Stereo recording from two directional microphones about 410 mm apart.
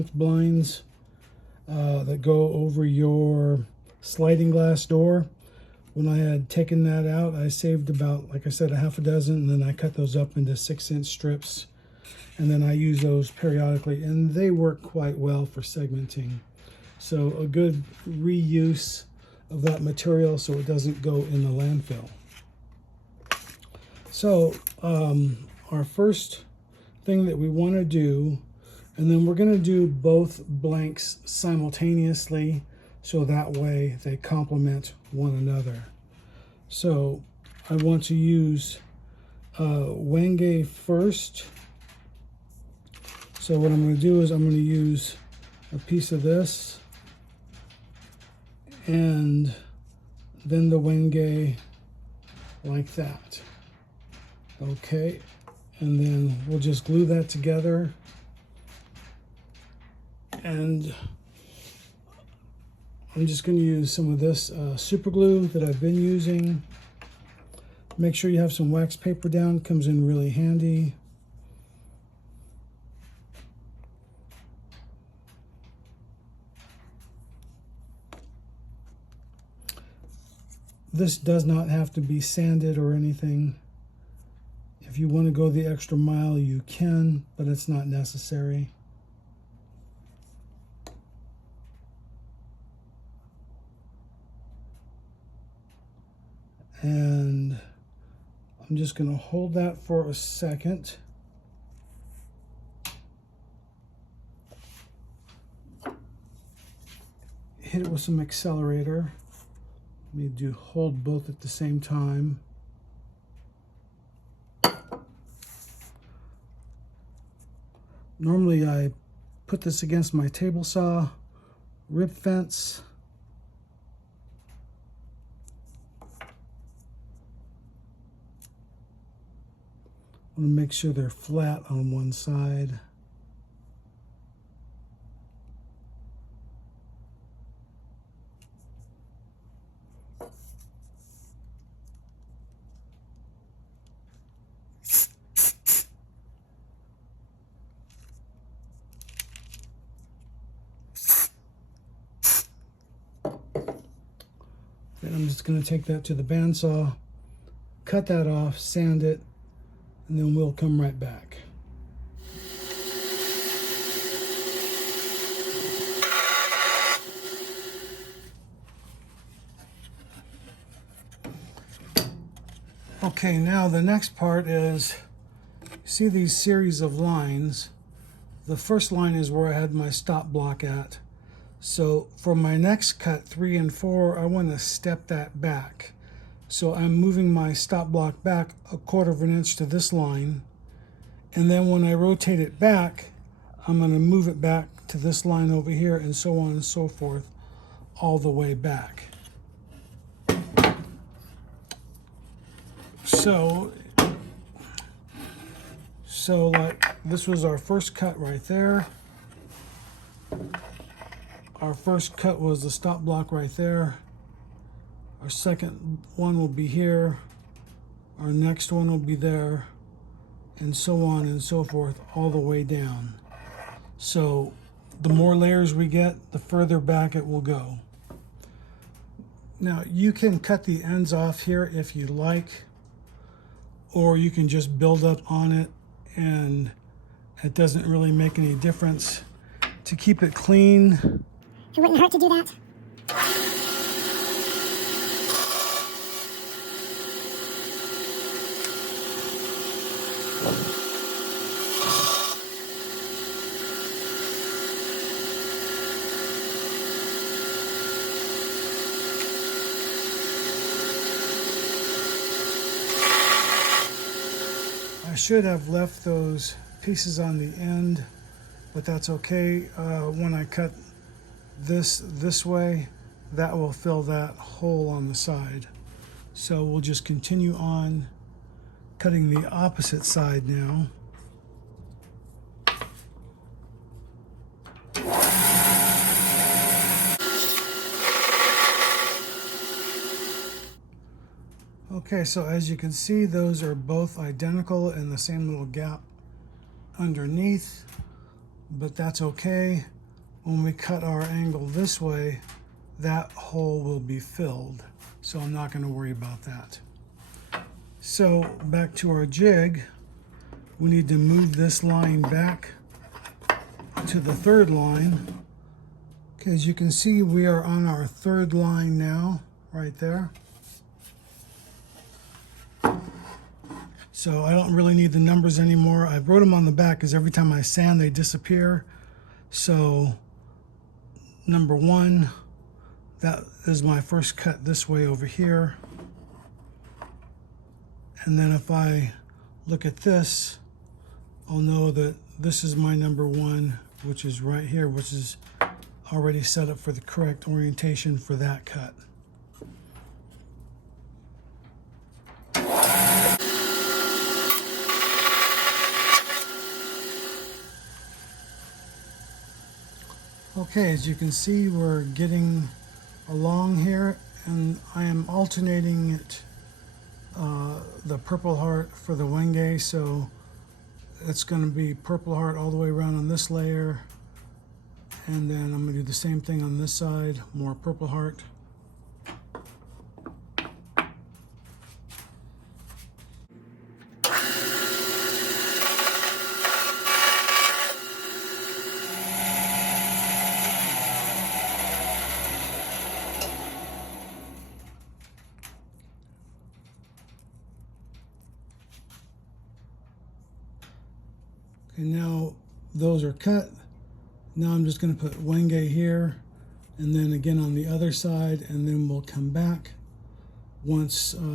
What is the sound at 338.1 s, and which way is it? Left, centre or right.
A man's voice, right.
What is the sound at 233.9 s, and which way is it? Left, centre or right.
Speech, centre.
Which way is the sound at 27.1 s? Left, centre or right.
Centre.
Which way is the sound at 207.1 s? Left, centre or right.
Centre.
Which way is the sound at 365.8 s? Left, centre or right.
Centre.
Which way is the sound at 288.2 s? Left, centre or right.
Centre.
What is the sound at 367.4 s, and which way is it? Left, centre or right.
Speech, centre.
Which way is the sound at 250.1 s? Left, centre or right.
Centre.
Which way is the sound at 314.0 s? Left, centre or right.
Right.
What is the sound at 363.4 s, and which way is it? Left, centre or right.
Speech, centre.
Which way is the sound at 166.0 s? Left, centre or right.
Centre.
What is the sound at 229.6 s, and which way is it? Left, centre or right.
Speech, centre.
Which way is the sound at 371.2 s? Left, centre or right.
Centre.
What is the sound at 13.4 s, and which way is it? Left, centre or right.
Speech, centre.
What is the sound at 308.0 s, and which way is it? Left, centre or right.
Speech, right.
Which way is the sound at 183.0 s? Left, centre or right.
Centre.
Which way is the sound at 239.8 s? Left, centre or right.
Right.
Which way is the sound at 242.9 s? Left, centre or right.
Centre.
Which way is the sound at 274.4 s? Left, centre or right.
Centre.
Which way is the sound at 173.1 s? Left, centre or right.
Centre.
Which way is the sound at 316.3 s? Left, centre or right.
Centre.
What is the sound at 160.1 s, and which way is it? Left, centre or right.
Speech, centre.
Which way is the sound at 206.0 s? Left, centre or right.
Centre.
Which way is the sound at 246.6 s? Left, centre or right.
Centre.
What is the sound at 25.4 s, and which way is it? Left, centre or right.
Speech, centre.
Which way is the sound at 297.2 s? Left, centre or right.
Centre.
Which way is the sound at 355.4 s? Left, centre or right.
Centre.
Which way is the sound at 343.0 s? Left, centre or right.
Centre.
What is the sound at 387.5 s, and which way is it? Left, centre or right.
Printer, centre.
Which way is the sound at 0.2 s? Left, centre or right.
Centre.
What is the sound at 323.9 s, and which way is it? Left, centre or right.
A man's voice, centre.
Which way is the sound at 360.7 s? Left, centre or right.
Centre.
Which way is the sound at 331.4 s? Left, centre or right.
Centre.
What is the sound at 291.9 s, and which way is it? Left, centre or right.
Speech, centre.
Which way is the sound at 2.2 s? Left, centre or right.
Centre.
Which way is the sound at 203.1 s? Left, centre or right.
Centre.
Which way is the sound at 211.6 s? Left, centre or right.
Centre.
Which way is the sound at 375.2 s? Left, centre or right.
Centre.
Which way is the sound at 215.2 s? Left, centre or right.
Centre.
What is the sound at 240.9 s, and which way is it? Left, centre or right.
Speech, left.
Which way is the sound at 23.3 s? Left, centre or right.
Centre.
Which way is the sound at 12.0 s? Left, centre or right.
Centre.